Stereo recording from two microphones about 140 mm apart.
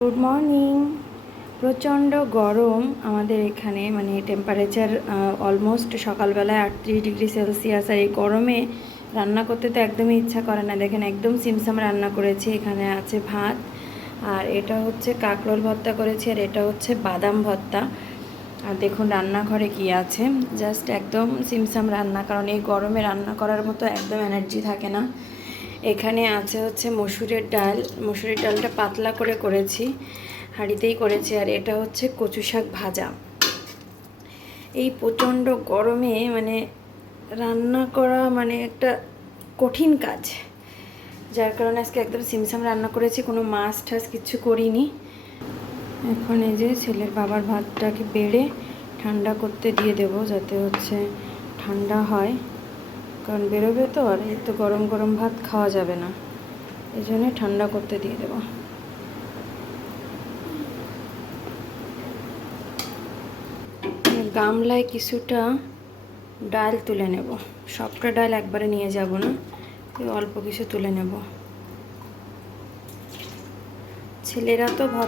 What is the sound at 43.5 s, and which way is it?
A woman's voice, 15° right (ahead or behind).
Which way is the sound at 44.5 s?
Centre (ahead or behind).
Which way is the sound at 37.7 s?
5° right (ahead or behind).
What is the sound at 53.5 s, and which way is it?
A woman's voice, 15° right (ahead or behind).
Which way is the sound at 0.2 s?
15° right (ahead or behind).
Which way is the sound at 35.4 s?
Centre (ahead or behind).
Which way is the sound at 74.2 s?
5° left (ahead or behind).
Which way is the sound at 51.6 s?
5° right (ahead or behind).